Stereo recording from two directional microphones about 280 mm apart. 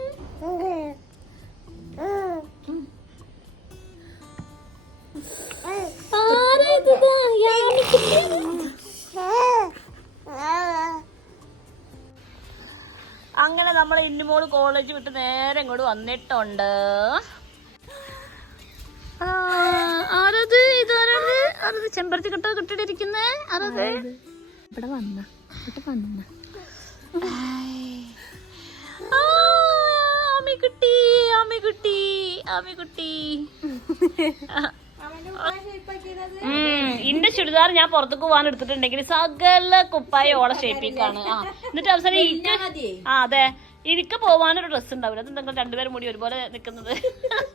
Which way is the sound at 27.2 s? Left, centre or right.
Centre.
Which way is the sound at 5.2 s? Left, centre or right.
Centre.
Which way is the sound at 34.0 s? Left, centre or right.
Centre.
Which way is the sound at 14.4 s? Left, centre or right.
Centre.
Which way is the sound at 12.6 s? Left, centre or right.
Centre.